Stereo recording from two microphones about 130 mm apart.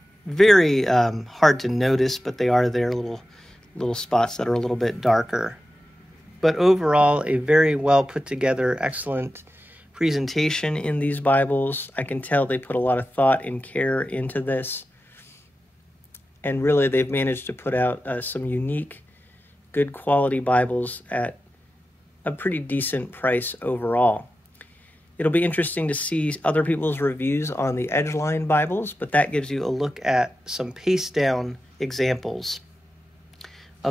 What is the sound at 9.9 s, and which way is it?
Speech, centre (ahead or behind).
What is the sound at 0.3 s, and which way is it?
Speech, 5° left (ahead or behind).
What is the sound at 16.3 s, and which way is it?
Speech, 15° left (ahead or behind).